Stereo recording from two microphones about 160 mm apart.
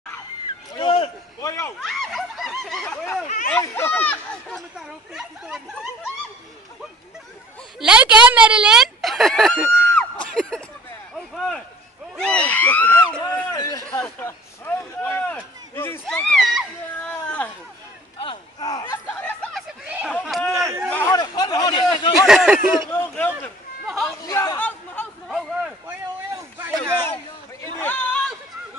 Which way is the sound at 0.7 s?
35° left (ahead or behind).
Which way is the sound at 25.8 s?
15° right (ahead or behind).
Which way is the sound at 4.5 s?
Centre (ahead or behind).